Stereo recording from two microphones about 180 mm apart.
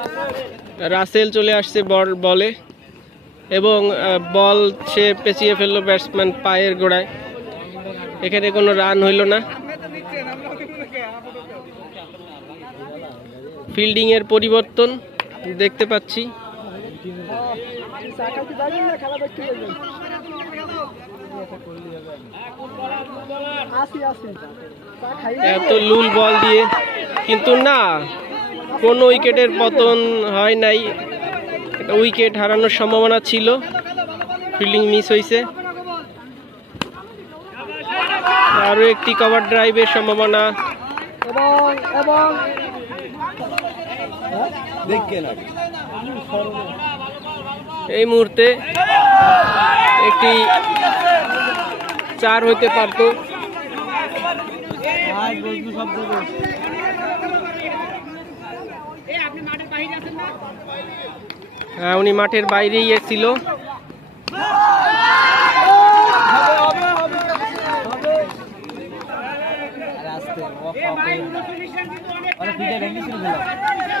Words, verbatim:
রাসেল চলে আসছে বলে এবং বল সে পেঁচিয়ে ফেললো ব্যাটসম্যান পায়ের গোড়ায়। এখানে কোনো রান হইল না। ফিল্ডিং এর পরিবর্তন দেখতে পাচ্ছি। এত লুল বল দিয়ে কিন্তু না, কোনো উইকেটের পতন হয় নাই। একটা উইকেট হারানোর সম্ভাবনা ছিল, ফিল্ডিং মিস হয়েছে। আরো একটি কভার ড্রাইভের সম্ভাবনা। এই মুহূর্তে একটি চার হতে পারত। হ্যাঁ, উনি মাঠের বাইরেই ছিল।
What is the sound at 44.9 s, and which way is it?
Speech, 45° left (ahead or behind).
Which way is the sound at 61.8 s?
10° right (ahead or behind).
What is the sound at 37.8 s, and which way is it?
Speech, centre (ahead or behind).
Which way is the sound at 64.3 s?
10° right (ahead or behind).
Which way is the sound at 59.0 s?
75° right (ahead or behind).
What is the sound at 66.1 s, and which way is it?
Run, 10° right (ahead or behind).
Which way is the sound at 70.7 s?
75° right (ahead or behind).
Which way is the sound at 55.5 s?
80° right.